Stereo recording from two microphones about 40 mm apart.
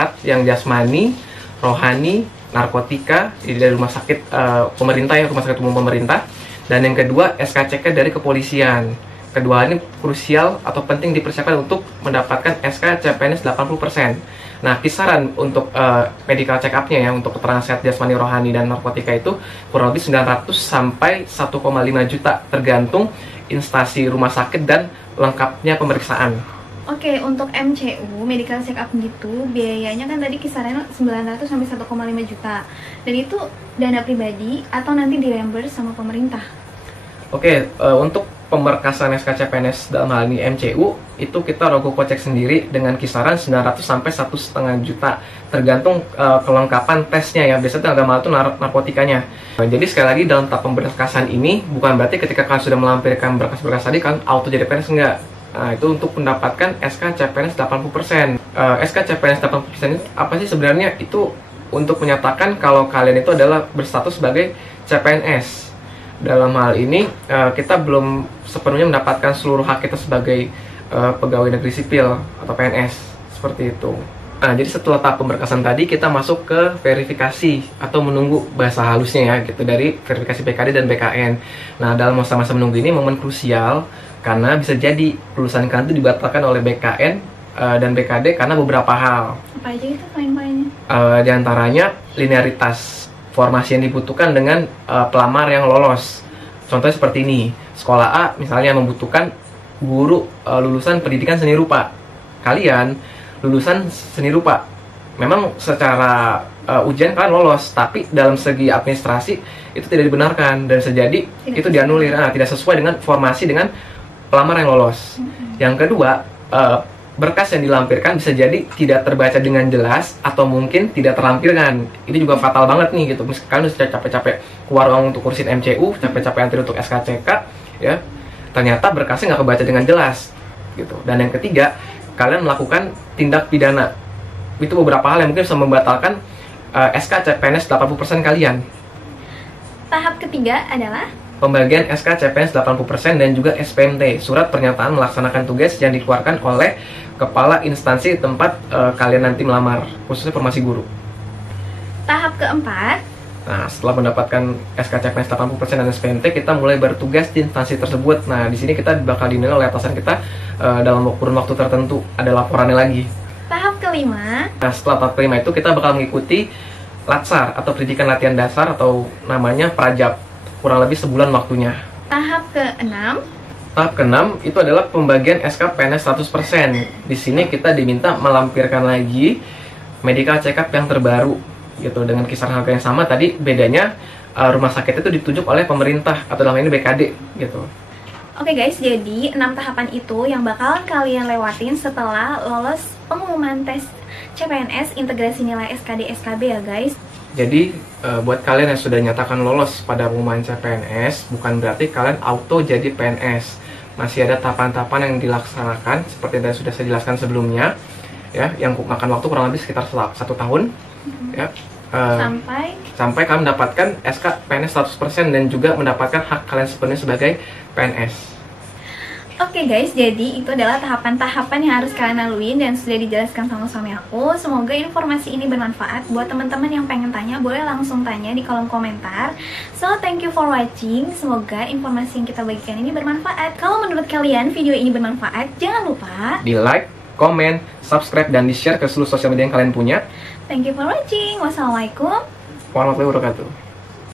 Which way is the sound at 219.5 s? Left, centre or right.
Centre.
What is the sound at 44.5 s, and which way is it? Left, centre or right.
Speech, centre.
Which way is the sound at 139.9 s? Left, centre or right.
Centre.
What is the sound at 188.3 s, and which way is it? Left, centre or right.
Speech, centre.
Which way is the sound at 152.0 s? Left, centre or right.
Centre.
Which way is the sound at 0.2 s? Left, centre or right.
Centre.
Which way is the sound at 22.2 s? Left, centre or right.
Centre.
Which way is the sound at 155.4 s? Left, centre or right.
Centre.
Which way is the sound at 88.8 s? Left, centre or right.
Centre.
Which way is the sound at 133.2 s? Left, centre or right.
Centre.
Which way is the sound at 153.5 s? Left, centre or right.
Centre.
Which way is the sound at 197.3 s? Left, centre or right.
Centre.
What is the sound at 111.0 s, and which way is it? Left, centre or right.
Speech, centre.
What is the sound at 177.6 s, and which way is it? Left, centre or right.
Speech, centre.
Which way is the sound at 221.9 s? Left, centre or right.
Centre.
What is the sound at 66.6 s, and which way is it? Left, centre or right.
Speech, centre.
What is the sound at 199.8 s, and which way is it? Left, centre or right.
A woman's voice, centre.